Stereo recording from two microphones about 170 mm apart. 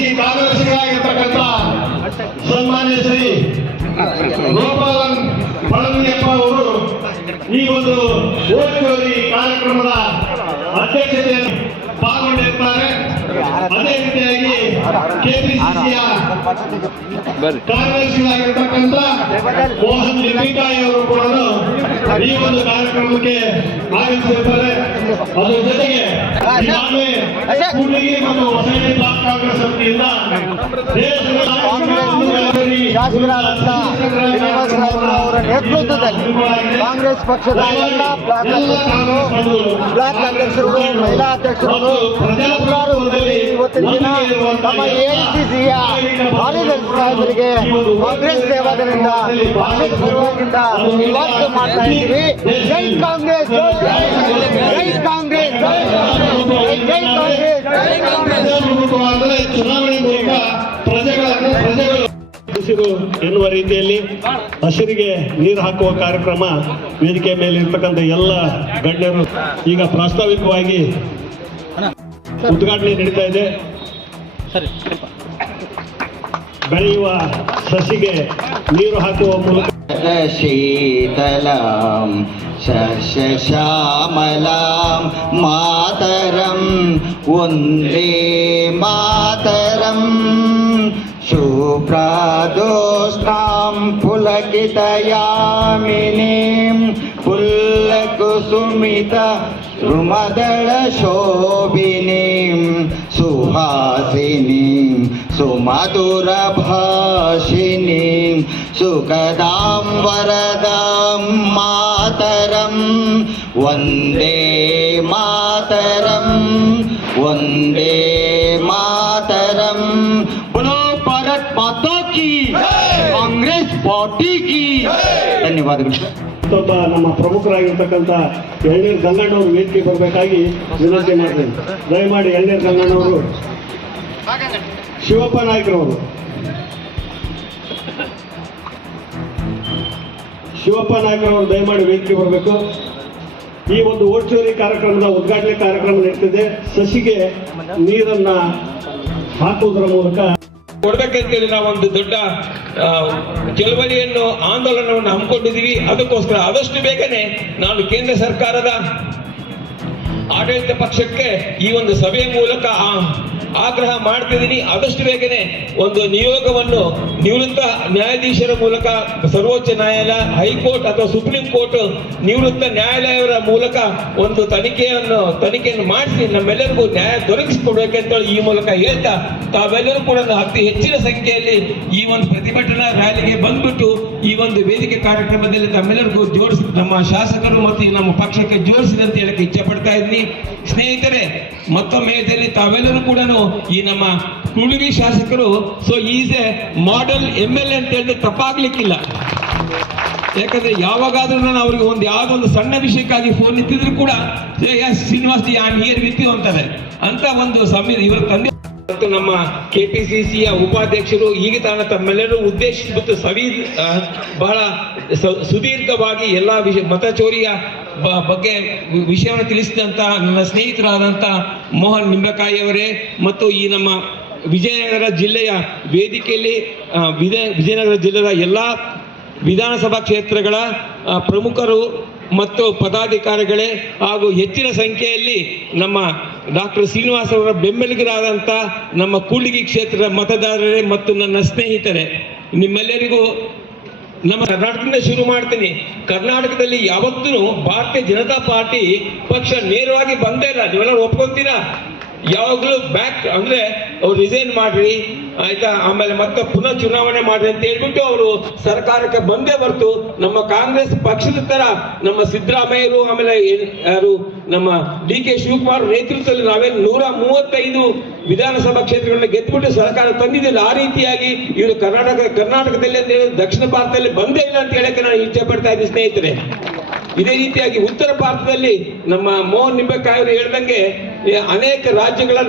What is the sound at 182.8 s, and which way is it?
A man's voice, 70° left (ahead or behind).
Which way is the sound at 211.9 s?
90° left.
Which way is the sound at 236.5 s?
50° left (ahead or behind).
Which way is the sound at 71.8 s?
70° right (ahead or behind).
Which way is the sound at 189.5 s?
75° left (ahead or behind).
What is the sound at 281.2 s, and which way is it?
A man's voice, 85° left.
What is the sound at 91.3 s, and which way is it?
Music, centre (ahead or behind).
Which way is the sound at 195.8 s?
50° left (ahead or behind).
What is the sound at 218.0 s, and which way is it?
A man's voice, 75° left (ahead or behind).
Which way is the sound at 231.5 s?
35° left (ahead or behind).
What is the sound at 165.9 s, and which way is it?
A man's voice, 75° left (ahead or behind).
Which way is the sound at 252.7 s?
90° left.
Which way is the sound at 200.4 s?
40° left (ahead or behind).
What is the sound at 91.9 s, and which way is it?
Mantra, 20° left (ahead or behind).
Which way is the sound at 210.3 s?
90° left.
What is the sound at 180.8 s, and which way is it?
Speech, 80° left.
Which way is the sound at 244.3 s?
85° left.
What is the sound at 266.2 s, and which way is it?
A man's voice, 80° left.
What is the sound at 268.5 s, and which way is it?
A man's voice, 75° left (ahead or behind).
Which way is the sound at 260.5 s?
75° left (ahead or behind).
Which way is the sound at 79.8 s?
35° left (ahead or behind).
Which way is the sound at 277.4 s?
80° left.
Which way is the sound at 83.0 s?
35° left (ahead or behind).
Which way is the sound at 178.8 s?
85° left.